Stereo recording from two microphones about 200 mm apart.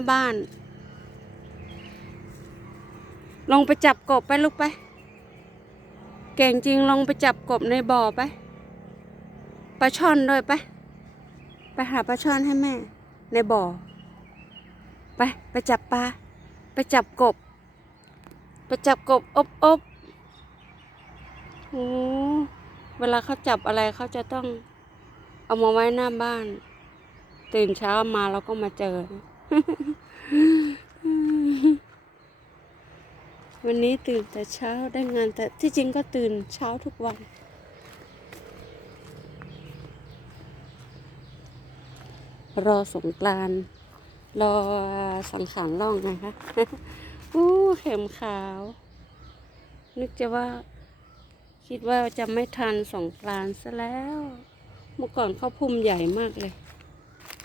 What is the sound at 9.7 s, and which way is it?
Speech, centre (ahead or behind).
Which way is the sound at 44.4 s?
25° left (ahead or behind).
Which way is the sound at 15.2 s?
10° left (ahead or behind).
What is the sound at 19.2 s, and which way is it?
Speech, centre (ahead or behind).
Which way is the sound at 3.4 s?
5° right (ahead or behind).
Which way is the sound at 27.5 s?
5° left (ahead or behind).